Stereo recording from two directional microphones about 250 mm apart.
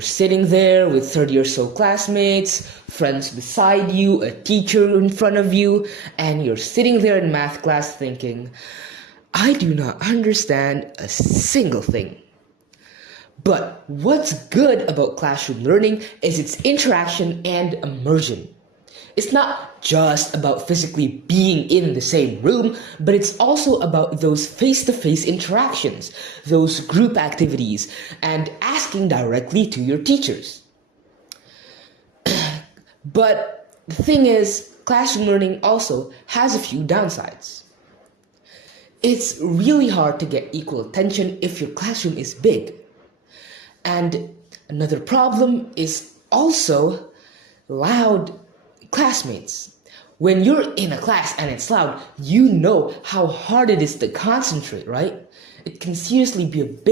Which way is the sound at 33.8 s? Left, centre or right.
Right.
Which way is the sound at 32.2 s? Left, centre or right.
Right.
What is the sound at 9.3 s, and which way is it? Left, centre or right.
Speech, right.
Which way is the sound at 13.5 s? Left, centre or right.
Right.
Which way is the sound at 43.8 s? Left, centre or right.
Right.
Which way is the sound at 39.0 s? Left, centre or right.
Right.